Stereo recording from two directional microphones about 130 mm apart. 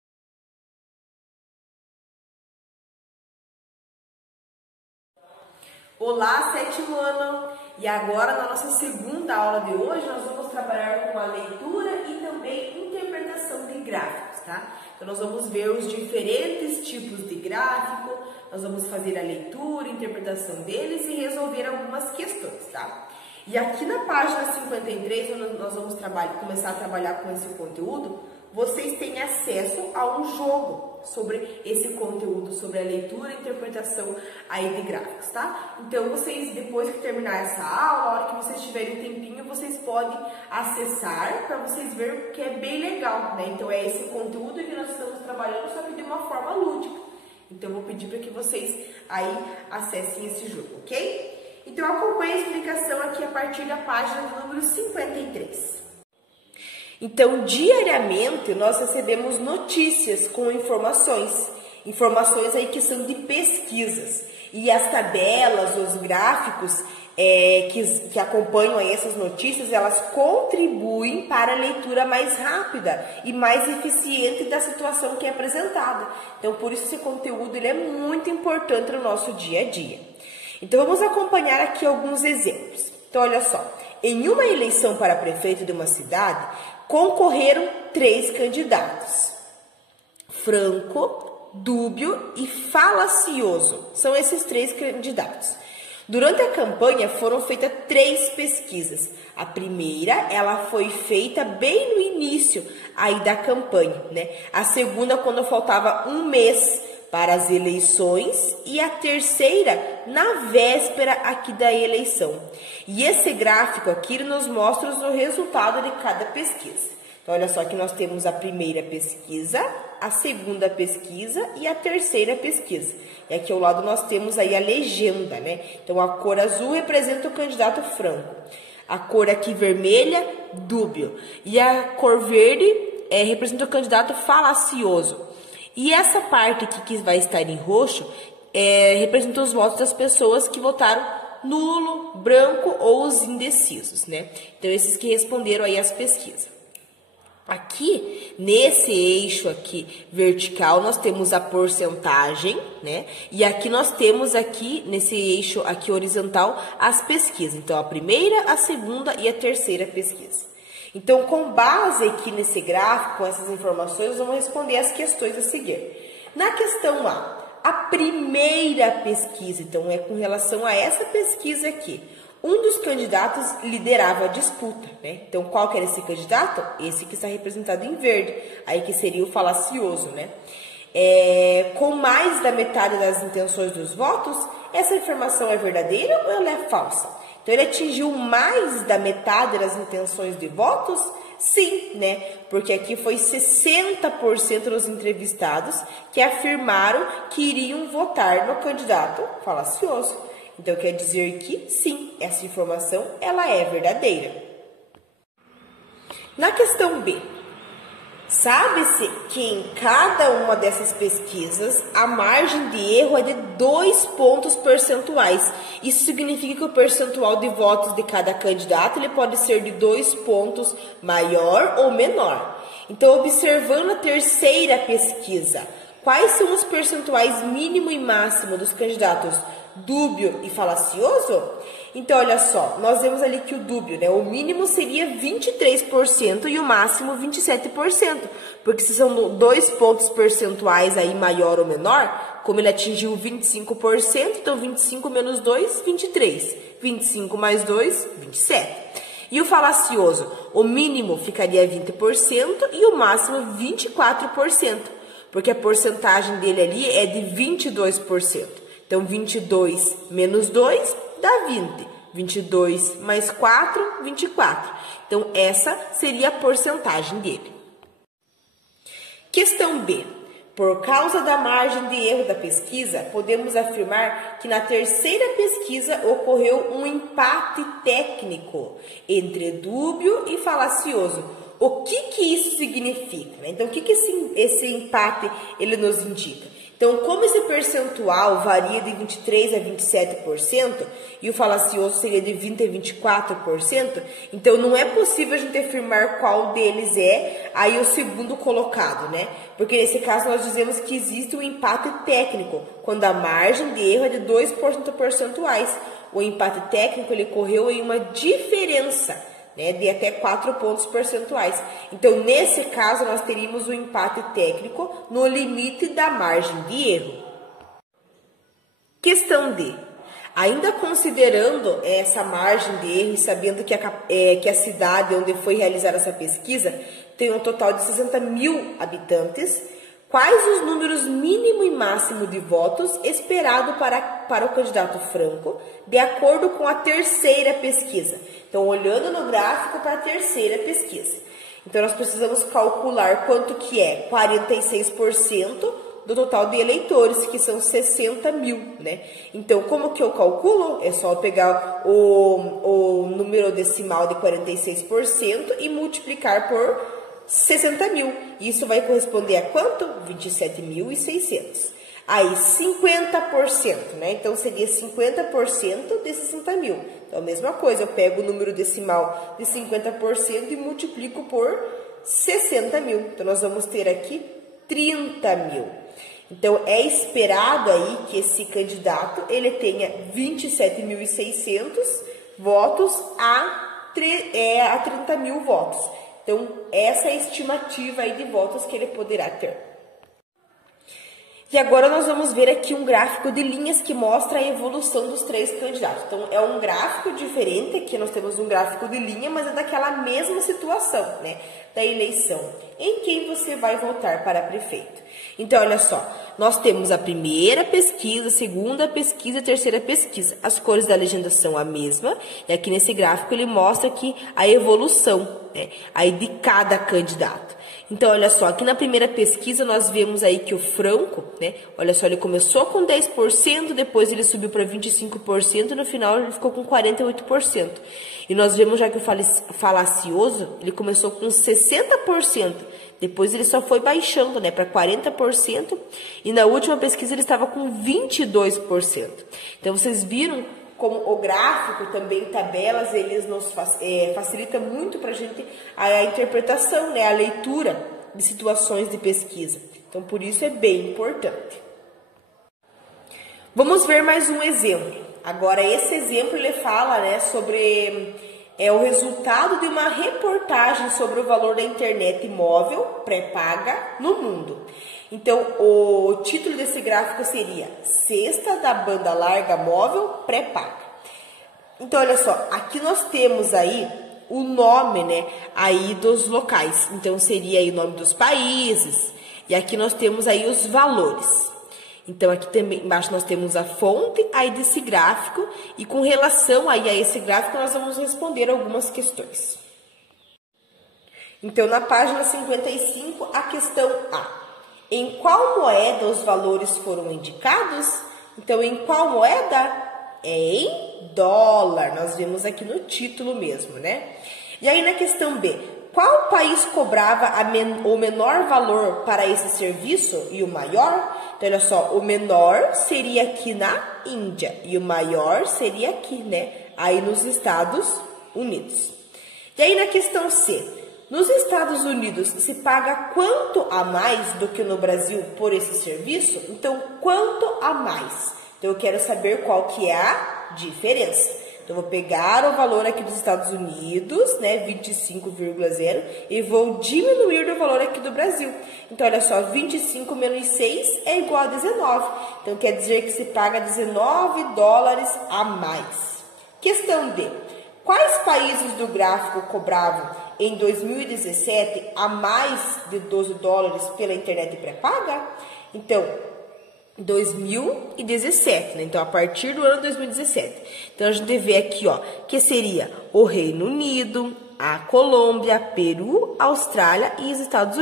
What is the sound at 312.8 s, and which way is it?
A woman's voice, 20° left (ahead or behind).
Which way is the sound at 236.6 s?
25° left (ahead or behind).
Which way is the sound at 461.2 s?
30° left (ahead or behind).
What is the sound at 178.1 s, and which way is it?
A woman's voice, 30° left (ahead or behind).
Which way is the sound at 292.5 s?
30° left (ahead or behind).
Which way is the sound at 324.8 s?
30° left (ahead or behind).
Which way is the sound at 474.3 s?
25° left (ahead or behind).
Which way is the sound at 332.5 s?
25° left (ahead or behind).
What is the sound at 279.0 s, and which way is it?
A woman's voice, 40° left (ahead or behind).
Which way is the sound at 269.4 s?
40° left (ahead or behind).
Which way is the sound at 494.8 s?
30° left (ahead or behind).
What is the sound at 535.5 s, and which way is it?
A woman's voice, 25° left (ahead or behind).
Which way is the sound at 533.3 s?
30° left (ahead or behind).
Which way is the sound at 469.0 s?
15° left (ahead or behind).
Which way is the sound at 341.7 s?
25° left (ahead or behind).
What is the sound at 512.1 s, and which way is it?
A woman's voice, 30° left (ahead or behind).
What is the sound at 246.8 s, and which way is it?
A woman's voice, 25° left (ahead or behind).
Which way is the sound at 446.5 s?
35° left (ahead or behind).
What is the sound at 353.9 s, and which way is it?
A woman's voice, 40° left (ahead or behind).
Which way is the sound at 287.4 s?
35° left (ahead or behind).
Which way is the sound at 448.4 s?
35° left (ahead or behind).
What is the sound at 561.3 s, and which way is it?
A woman's voice, 40° left (ahead or behind).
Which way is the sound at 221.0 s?
45° left (ahead or behind).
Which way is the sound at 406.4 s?
40° left (ahead or behind).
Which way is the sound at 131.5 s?
40° left (ahead or behind).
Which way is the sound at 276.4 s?
35° left (ahead or behind).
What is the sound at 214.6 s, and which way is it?
A woman's voice, 50° left (ahead or behind).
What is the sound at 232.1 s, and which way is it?
A woman's voice, 35° left (ahead or behind).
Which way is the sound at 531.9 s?
25° left (ahead or behind).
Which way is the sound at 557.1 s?
35° left (ahead or behind).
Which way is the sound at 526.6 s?
25° left (ahead or behind).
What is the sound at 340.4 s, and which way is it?
A woman's voice, 40° left (ahead or behind).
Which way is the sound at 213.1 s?
40° left (ahead or behind).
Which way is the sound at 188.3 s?
25° left (ahead or behind).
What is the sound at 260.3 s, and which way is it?
A woman's voice, 35° left (ahead or behind).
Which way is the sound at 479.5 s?
45° left (ahead or behind).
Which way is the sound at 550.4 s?
35° left (ahead or behind).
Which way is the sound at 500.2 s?
35° left (ahead or behind).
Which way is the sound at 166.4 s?
40° left (ahead or behind).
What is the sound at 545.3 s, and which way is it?
A woman's voice, 35° left (ahead or behind).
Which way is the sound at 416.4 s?
50° left (ahead or behind).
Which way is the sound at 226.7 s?
40° left (ahead or behind).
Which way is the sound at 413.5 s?
60° left (ahead or behind).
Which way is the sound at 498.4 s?
35° left (ahead or behind).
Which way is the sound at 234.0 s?
35° left (ahead or behind).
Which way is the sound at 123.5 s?
30° left (ahead or behind).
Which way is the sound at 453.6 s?
25° left (ahead or behind).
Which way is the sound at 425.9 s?
45° left (ahead or behind).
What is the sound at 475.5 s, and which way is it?
Mantra, 35° left (ahead or behind).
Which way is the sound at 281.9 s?
35° left (ahead or behind).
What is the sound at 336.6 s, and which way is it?
A woman's voice, 25° left (ahead or behind).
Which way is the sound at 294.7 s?
30° left (ahead or behind).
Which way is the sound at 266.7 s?
40° left (ahead or behind).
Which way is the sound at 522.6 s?
30° left (ahead or behind).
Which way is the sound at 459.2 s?
30° left (ahead or behind).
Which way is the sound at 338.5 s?
20° left (ahead or behind).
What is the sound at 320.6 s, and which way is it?
A woman's voice, 35° left (ahead or behind).